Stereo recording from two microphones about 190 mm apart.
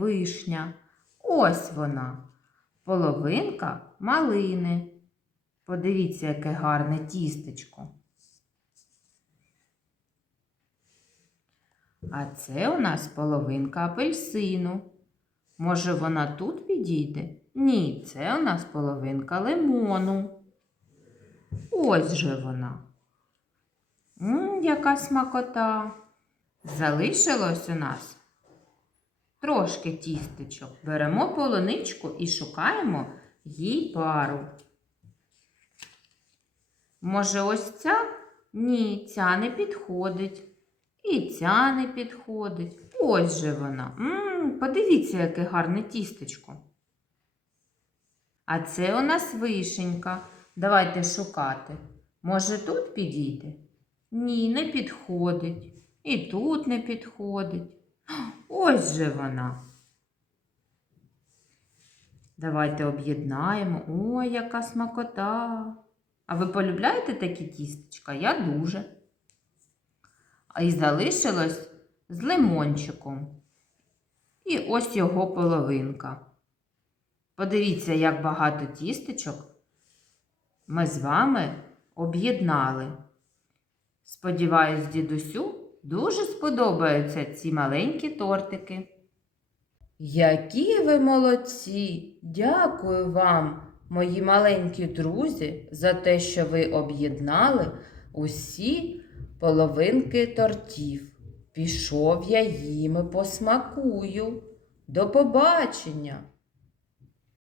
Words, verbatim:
вишня. Ось вона, половинка малини. Подивіться, яке гарне тістечко. А це у нас половинка апельсину. Може, вона тут підійде? Ні, це у нас половинка лимону. Ось же вона. Ммм, яка смакота. Залишилось у нас трошки тістечок. Беремо полуничку і шукаємо їй пару. Може, ось ця? Ні, ця не підходить. І ця не підходить. Ось же вона. Ммм, подивіться, яке гарне тістечко. А це у нас вишенька. Давайте шукати. Може, тут підійде? Ні, не підходить. І тут не підходить. Ось же вона. Давайте об'єднаємо. Ой, яка смакота. А ви полюбляєте такі тістечка? Я дуже. А і залишилось з лимончиком. І ось його половинка. Подивіться, як багато тістечок ми з вами об'єднали. Сподіваюсь, дідусю дуже сподобаються ці маленькі тортики. Які ви молодці! Дякую вам, мої маленькі друзі, за те, що ви об'єднали усі половинки тортів. Пішов я їми посмакую. До побачення!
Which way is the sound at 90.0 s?
50° left (ahead or behind).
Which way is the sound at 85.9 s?
5° left (ahead or behind).